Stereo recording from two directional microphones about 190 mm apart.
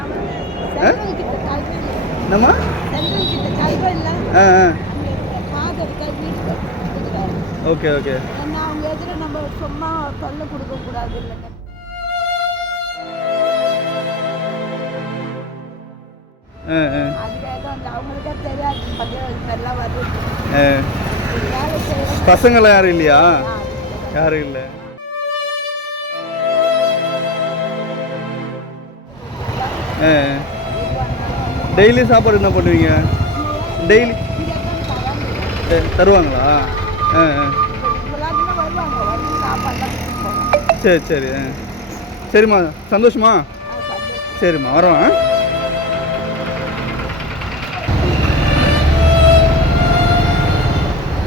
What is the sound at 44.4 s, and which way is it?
Speech, 60° left (ahead or behind).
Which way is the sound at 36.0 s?
65° left (ahead or behind).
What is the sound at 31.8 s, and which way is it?
Speech, 65° left (ahead or behind).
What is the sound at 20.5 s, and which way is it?
Speech, 60° left (ahead or behind).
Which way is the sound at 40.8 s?
60° left (ahead or behind).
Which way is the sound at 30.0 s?
65° left (ahead or behind).